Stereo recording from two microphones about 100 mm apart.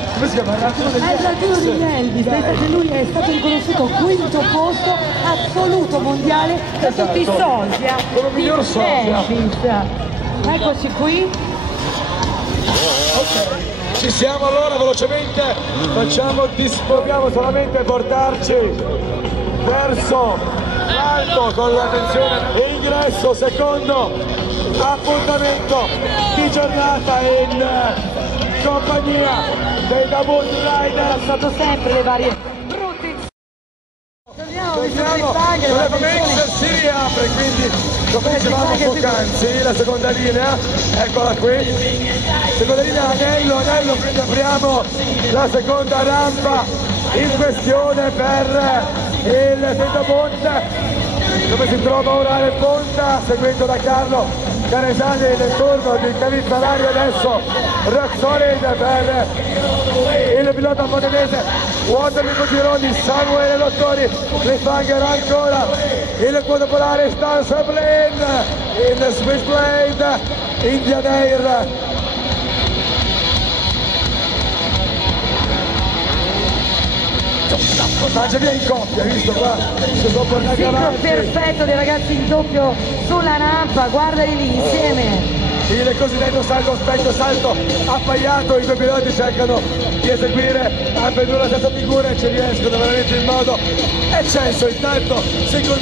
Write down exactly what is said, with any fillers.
Come si chiama? Radino degli Elvis. Radino degli Elvis, esatto. Lui è stato riconosciuto quinto posto assoluto mondiale da esatto. tutti i sosia. Come miglior sosia. Eccoci qui. Ok, ci siamo allora, velocemente facciamo, dobbiamo solamente portarci verso l'alto con l'attenzione e ingresso, secondo appuntamento di giornata in compagnia dei Dabut Riders. Sono sempre le varie brutte. Brevemente si riapre, quindi come dicevamo poc'anzi, la seconda linea, eccola qui, seconda linea anello, anello, quindi apriamo la seconda rampa in questione per il Tendabot, dove si trova ora Ale Ponta, seguendo da Carlo Caresani nel turno di Cavizalari, adesso Razzolid per il pilota modenese, Waterloo Gironi, Samuele Lottori, Cliffhanger ancora, il quadro polare Stars Blade, il Switchblade, Indian Air. Mangia via in coppia, visto qua? Sincro perfetto dei ragazzi in doppio sulla rampa, guardali lì insieme. Il cosiddetto salto specchio, salto appaiato, i due piloti cercano di eseguire ambedue la stessa figura e ci riescono veramente in modo eccelso. Intanto si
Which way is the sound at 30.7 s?
65° left (ahead or behind).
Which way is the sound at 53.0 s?
15° left (ahead or behind).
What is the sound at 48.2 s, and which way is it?
Speech, 15° left (ahead or behind).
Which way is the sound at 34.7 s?
15° left (ahead or behind).